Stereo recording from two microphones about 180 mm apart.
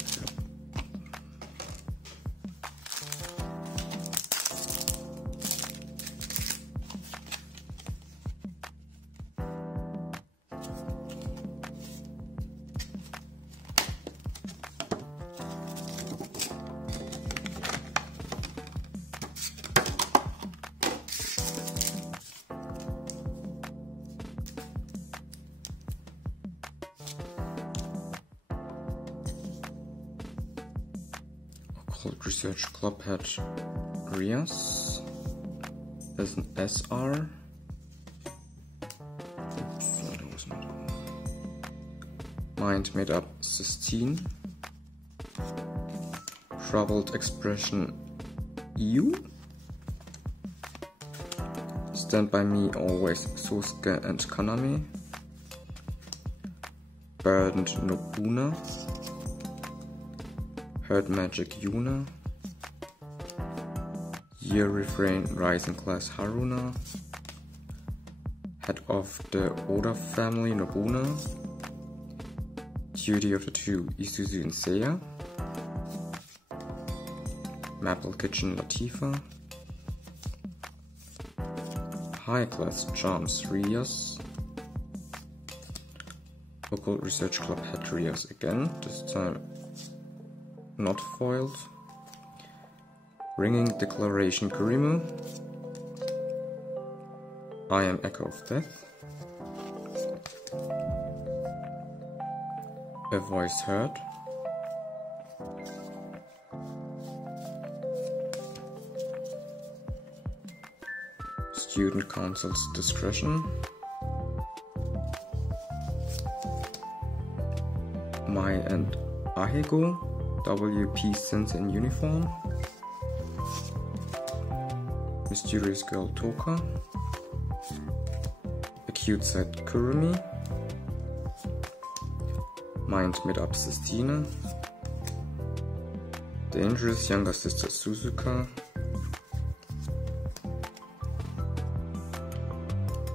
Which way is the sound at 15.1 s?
Centre (ahead or behind).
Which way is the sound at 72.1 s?
Centre (ahead or behind).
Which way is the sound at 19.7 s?
40° right (ahead or behind).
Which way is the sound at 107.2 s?
Centre (ahead or behind).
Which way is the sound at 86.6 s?
5° left (ahead or behind).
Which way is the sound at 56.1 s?
Centre (ahead or behind).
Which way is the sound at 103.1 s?
10° left (ahead or behind).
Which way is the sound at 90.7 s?
10° left (ahead or behind).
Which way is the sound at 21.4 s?
Centre (ahead or behind).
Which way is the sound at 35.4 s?
Centre (ahead or behind).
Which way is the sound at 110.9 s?
Centre (ahead or behind).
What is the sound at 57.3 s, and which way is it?
Speech, 10° left (ahead or behind).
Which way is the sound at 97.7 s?
5° left (ahead or behind).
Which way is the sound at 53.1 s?
10° left (ahead or behind).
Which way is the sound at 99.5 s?
5° right (ahead or behind).